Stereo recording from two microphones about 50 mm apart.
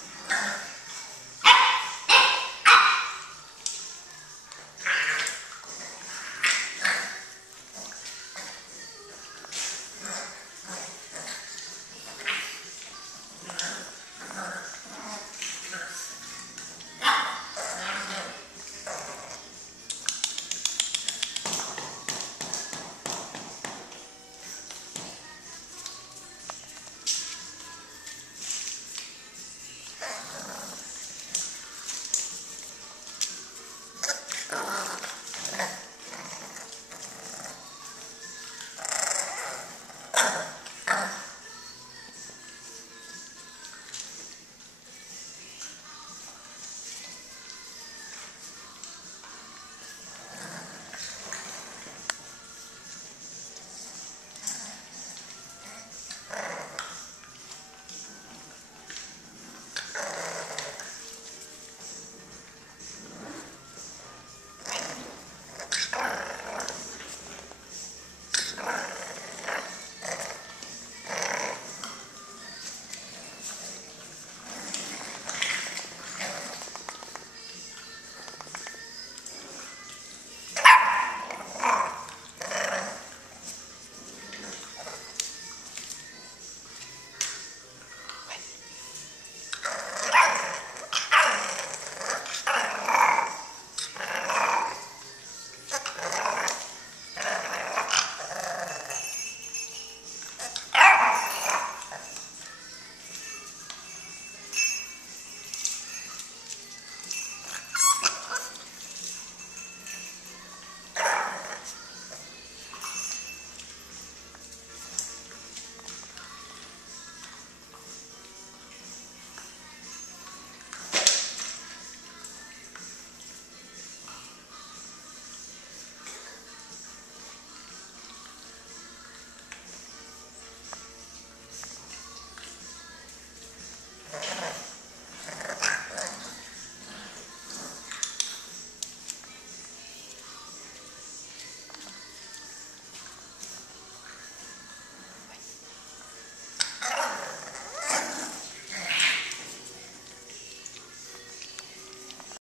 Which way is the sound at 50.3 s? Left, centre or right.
Centre.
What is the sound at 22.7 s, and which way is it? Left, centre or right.
Tap, centre.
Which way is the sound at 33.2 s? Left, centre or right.
Centre.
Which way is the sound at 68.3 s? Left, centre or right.
Centre.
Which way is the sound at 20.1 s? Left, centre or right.
Centre.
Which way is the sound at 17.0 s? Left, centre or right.
Centre.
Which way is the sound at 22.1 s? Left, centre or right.
Right.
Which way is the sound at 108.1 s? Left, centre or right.
Centre.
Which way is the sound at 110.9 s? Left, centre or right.
Right.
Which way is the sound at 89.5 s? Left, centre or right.
Centre.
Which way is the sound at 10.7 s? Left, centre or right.
Centre.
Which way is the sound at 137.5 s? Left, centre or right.
Centre.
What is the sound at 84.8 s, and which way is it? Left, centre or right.
Music, centre.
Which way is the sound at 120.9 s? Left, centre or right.
Centre.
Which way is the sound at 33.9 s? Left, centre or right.
Centre.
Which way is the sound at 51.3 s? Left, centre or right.
Centre.